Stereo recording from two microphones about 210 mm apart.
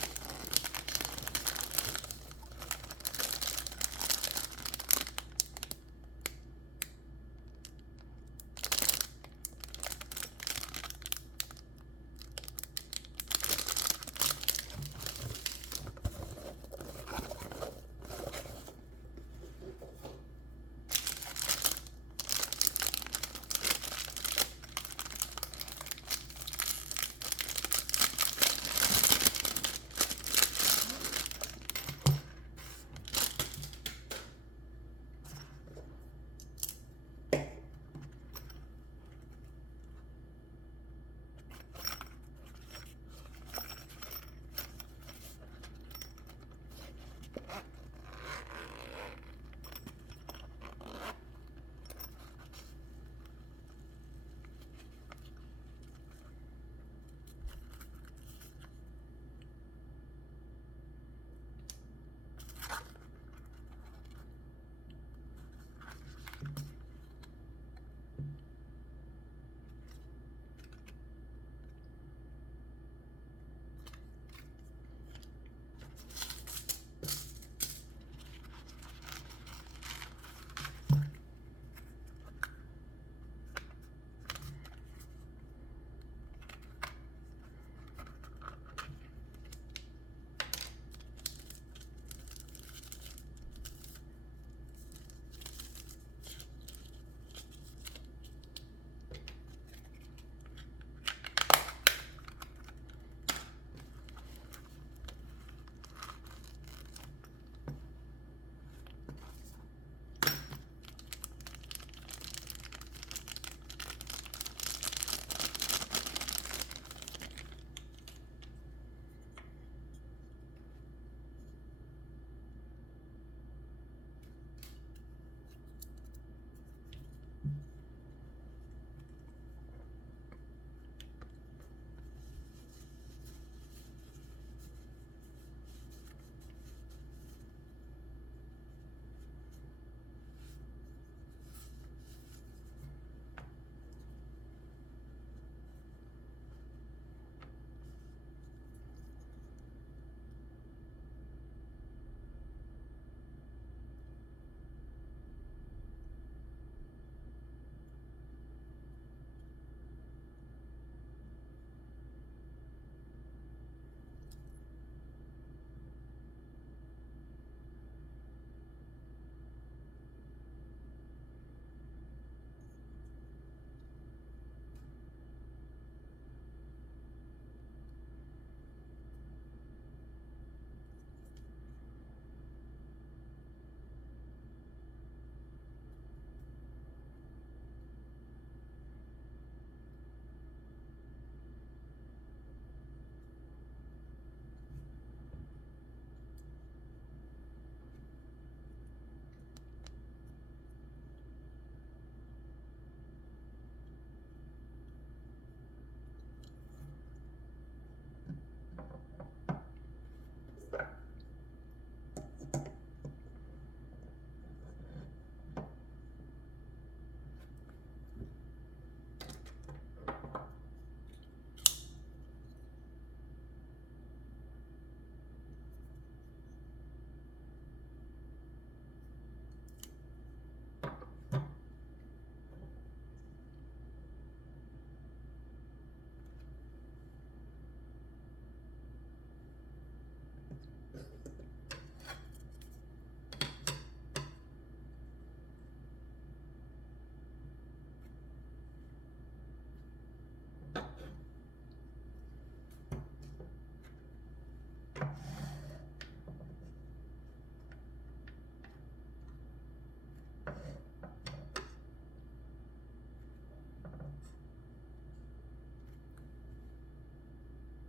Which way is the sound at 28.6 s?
15° right (ahead or behind).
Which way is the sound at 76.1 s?
5° right (ahead or behind).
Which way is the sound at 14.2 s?
5° right (ahead or behind).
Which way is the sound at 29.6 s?
15° right (ahead or behind).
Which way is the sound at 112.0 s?
Centre (ahead or behind).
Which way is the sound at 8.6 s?
25° right (ahead or behind).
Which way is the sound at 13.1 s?
5° right (ahead or behind).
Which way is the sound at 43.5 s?
5° right (ahead or behind).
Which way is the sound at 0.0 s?
5° right (ahead or behind).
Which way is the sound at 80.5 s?
5° right (ahead or behind).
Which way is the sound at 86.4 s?
5° right (ahead or behind).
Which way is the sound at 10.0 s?
Centre (ahead or behind).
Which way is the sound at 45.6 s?
15° right (ahead or behind).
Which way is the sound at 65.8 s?
5° right (ahead or behind).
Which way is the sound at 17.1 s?
5° left (ahead or behind).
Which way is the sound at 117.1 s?
35° right (ahead or behind).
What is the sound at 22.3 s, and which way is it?
Crumpling, 10° right (ahead or behind).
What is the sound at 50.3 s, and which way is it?
Zipper, centre (ahead or behind).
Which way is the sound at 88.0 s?
5° right (ahead or behind).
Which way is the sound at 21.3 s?
10° right (ahead or behind).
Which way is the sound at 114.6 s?
5° right (ahead or behind).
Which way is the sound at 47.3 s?
15° right (ahead or behind).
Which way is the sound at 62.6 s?
5° right (ahead or behind).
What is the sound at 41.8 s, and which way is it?
Scissors, centre (ahead or behind).